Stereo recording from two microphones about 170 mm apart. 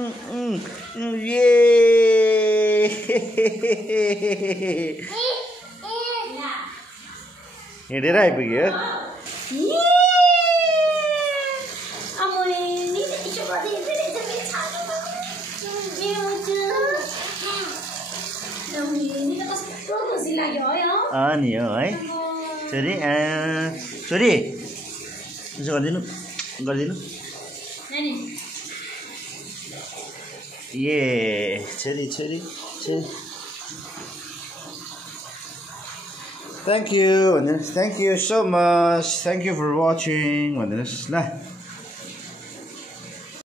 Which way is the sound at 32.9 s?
30° left (ahead or behind).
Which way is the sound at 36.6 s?
30° left (ahead or behind).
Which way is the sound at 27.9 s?
90° left.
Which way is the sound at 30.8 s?
5° right (ahead or behind).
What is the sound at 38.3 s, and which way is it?
Speech, centre (ahead or behind).